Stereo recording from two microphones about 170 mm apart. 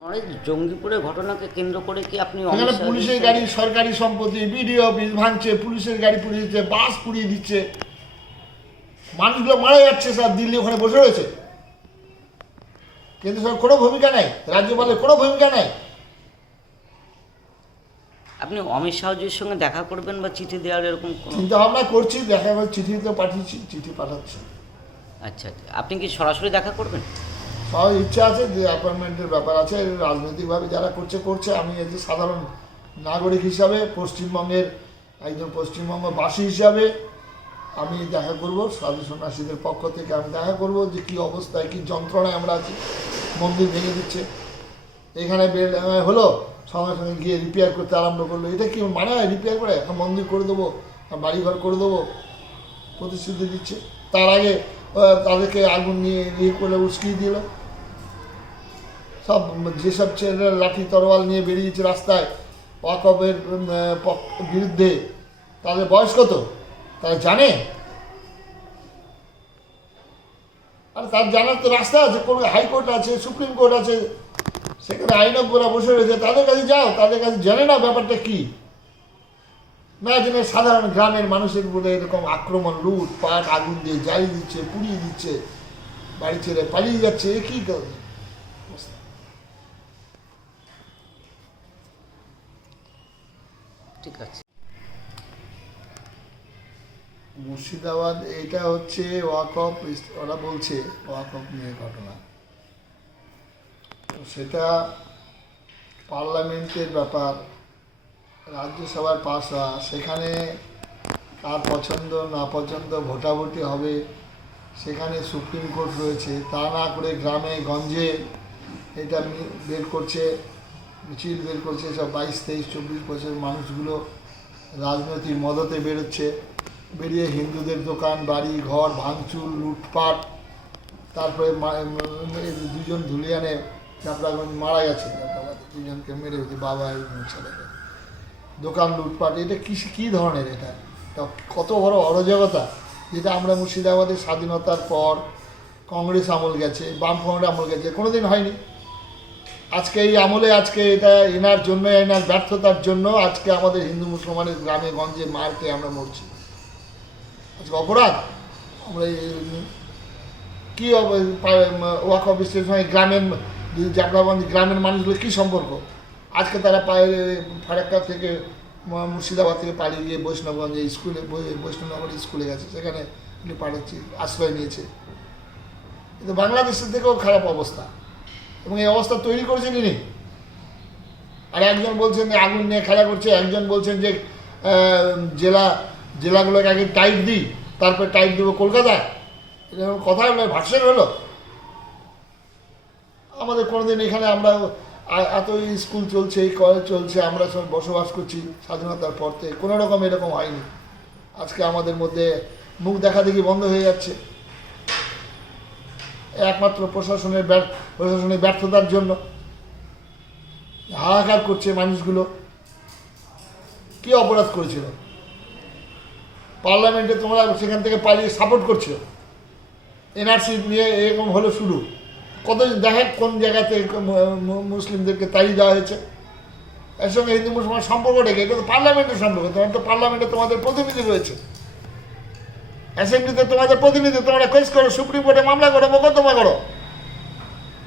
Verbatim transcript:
জঙ্গিপুরের ঘটনাকে কেন্দ্র করে কি আপনি পুলিশের গাড়ি সরকারি সম্পত্তি বিডিও অফিস ভাঙছে, পুলিশের গাড়ি পুড়িয়ে দিচ্ছে, বাস পুড়িয়ে দিচ্ছে, মানুষগুলো মারা যাচ্ছে, সব দিল্লি ওখানে বসে রয়েছে। কেন্দ্র সরকার কোনো ভূমিকা নাই, রাজ্যপালের কোনো ভূমিকা নাই। আপনি অমিত শাহজির সঙ্গে দেখা করবেন বা চিঠি দেওয়ার এরকম চিন্তা ভাবনা করছি, দেখা করে চিঠি তো পাঠিয়েছি, চিঠি পাঠাচ্ছি। আচ্ছা, আপনি কি সরাসরি দেখা করবেন? সব ইচ্ছা আছে, যে অ্যাপয়েন্টমেন্টের ব্যাপার আছে, রাজনৈতিকভাবে যারা করছে করছে। আমি এই যে সাধারণ নাগরিক হিসাবে, পশ্চিমবঙ্গের একজন পশ্চিমবঙ্গবাসী হিসাবে আমি দেখা করব, সাধু সন্ন্যাসীদের পক্ষ থেকে আমি দেখা করব যে কী অবস্থায়, কী যন্ত্রণায় আমরা আছি। মন্দির ভেঙে দিচ্ছে, এখানে বেল হলো, সঙ্গে সঙ্গে গিয়ে রিপেয়ার করতে আরম্ভ করলো। এটা কি মানে হয়? রিপেয়ার করে এখন মন্দির করে দেবো, বাড়িঘর করে দেবো প্রতিশ্রুতি দিচ্ছে, তার আগে তাদেরকে আগুন নিয়ে ইয়ে করে উস্কিয়ে দিল। সব যেসব ছেলেরা লাঠি তরোয়াল নিয়ে বেরিয়েছে রাস্তায় ওয়াকফের বিরুদ্ধে, তাদের বয়স কত তারা জানে? আর তার জানার তো রাস্তা আছে, কোনো হাইকোর্ট আছে, সুপ্রিম কোর্ট আছে, সেখানে আইনজ্ঞরা বসে রয়েছে, তাদের কাছে যাও, তাদের কাছে জানে না ব্যাপারটা কি না জেনে সাধারণ গ্রামের মানুষের উপরে এরকম আক্রমণ, লুট পাট, আগুন দিয়ে জ্বালিয়ে দিচ্ছে, পুড়িয়ে দিচ্ছে, বাড়ি ছেড়ে পালিয়ে যাচ্ছে। এ কি ঠিক আছে। মুর্শিদাবাদ এটা হচ্ছে ওয়াকফ, ওরা বলছে ওয়াকফ নিয়ে ঘটনা, সেটা পার্লামেন্টের ব্যাপার, রাজ্যসভার পাস হওয়া, সেখানে কার পছন্দ না পছন্দ ভোটাভুটি হবে, সেখানে সুপ্রিম কোর্ট রয়েছে। তা না করে গ্রামে গঞ্জে এটা বের করছে, মিছিল বের করছে, সব বাইশ তেইশ চব্বিশ বছরের মানুষগুলো রাজনৈতিক মদতে বেরোচ্ছে, বেরিয়ে হিন্দুদের দোকান বাড়ি ঘর ভাঙচুর লুটপাট। তারপরে দুজন ধুলিয়ানে চাপড়াগঞ্জ মারা গেছে, দুজনকে মেরে হচ্ছে বাবা ছেলেকে, দোকান লুটপাট। এটা কী কী ধরনের? এটা কত বড় অরাজকতা, যেটা আমরা মুর্শিদাবাদের স্বাধীনতার পর কংগ্রেস আমল গেছে, বামফ্রন্ট আমল গেছে, কোনোদিন হয়নি। আজকে এই আমলে আজকে এটা এনার জন্য, এনার ব্যর্থতার জন্য আজকে আমাদের হিন্দু মুসলমানের গ্রামে গঞ্জে মার খেয়ে আমরা মরছি। আজকে অপরাধ আমরা কী ওয়াকফ অফিসের সঙ্গে গ্রামের জাফরাগঞ্জ গ্রামের মানুষগুলো কী সম্পর্ক? আজকে তারা পায়ে ফারাক্কা থেকে মুর্শিদাবাদ থেকে পালিয়ে গিয়ে বৈষ্ণবগঞ্জে স্কুলে, বৈষ্ণবনগর স্কুলে গেছে, সেখানে পাঠাচ্ছি আশ্রয় নিয়েছে। কিন্তু বাংলাদেশের থেকেও খারাপ অবস্থা, এবং এই অবস্থা তৈরি করেছেন ইনি। আর একজন বলছেন যে আগুন নিয়ে খেলা করছে, একজন বলছেন যে জেলা জেলাগুলোকে আগে টাইট দিই, তারপরে টাইট দেবো কলকাতায়। এরকম কথা হলো, ভার্সন হলো। আমাদের কোনোদিন এখানে আমরা এত স্কুল চলছে, এই কলেজ চলছে, আমরা সব বসবাস করছি স্বাধীনতার পর থেকে, কোনো রকম এরকম হয়নি। আজকে আমাদের মধ্যে মুখ দেখা দেখি বন্ধ হয়ে যাচ্ছে, একমাত্র প্রশাসনের প্রশাসনের ব্যর্থতার জন্য। হাহাকার করছে মানুষগুলো। কি অপরাধ করেছিল? পার্লামেন্টে তোমরা সেখান থেকে পালিয়ে সাপোর্ট করছো, এনআরসি নিয়ে এরকম হলো শুরু। কতদিন দেখেন কোন জায়গাতে মুসলিমদেরকে তাড়িয়ে দেওয়া হয়েছে, এর সঙ্গে হিন্দু মুসলমান সম্পর্ক রেখে। এটা তো পার্লামেন্টের সম্পর্ক, তোমার তো পার্লামেন্টে তোমাদের প্রতিনিধি রয়েছে, অ্যাসেম্বলিতে তোমাদের প্রতিনিধি, তোমরা কেস করো, সুপ্রিম কোর্টে মামলা করো, মোকদ্দমা করো।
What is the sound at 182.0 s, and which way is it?
A man's voice, 10° left (ahead or behind).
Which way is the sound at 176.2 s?
5° left (ahead or behind).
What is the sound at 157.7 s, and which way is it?
A man's voice, 5° left (ahead or behind).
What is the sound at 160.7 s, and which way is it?
A man's voice, 5° left (ahead or behind).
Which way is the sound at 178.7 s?
5° left (ahead or behind).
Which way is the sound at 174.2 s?
5° left (ahead or behind).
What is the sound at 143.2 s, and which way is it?
A man's voice, 5° left (ahead or behind).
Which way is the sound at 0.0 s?
25° left (ahead or behind).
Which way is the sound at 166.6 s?
5° left (ahead or behind).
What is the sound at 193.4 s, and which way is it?
A man's voice, 5° left (ahead or behind).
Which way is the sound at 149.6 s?
5° left (ahead or behind).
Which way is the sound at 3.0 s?
5° left (ahead or behind).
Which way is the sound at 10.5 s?
25° left (ahead or behind).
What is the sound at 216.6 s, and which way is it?
A man's voice, 5° left (ahead or behind).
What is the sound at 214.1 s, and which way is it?
A man's voice, 10° left (ahead or behind).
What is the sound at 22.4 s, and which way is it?
A man's voice, 25° left (ahead or behind).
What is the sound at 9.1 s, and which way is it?
A man's voice, centre (ahead or behind).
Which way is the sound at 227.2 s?
10° left (ahead or behind).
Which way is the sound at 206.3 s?
10° left (ahead or behind).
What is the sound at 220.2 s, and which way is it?
A man's voice, 10° left (ahead or behind).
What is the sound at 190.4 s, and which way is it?
Speech, 10° left (ahead or behind).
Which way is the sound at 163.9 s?
5° left (ahead or behind).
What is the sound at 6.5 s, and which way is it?
A man's voice, 5° left (ahead or behind).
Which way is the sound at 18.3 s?
35° left (ahead or behind).